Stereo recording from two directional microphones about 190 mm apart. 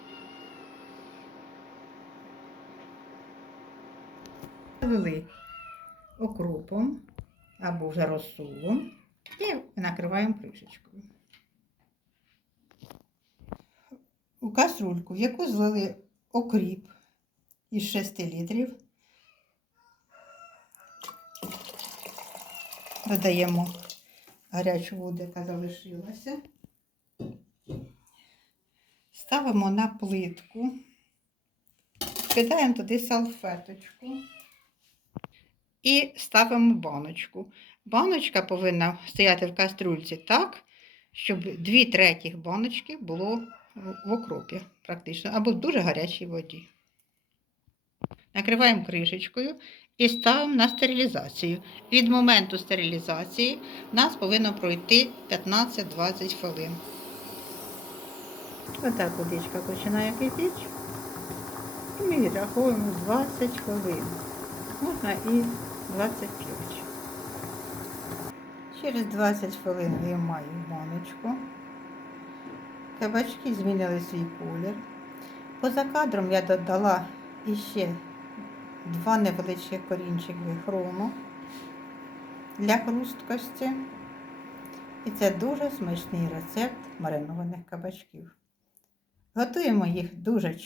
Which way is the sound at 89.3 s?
Centre (ahead or behind).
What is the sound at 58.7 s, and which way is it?
Speech, 10° right (ahead or behind).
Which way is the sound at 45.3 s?
45° right (ahead or behind).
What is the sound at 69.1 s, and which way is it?
A woman's voice, centre (ahead or behind).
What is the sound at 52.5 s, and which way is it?
Speech, 40° right (ahead or behind).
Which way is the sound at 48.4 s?
45° right (ahead or behind).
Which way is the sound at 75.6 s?
Centre (ahead or behind).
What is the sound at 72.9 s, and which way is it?
A woman's voice, centre (ahead or behind).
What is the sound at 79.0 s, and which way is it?
A woman's voice, centre (ahead or behind).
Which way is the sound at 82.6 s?
Centre (ahead or behind).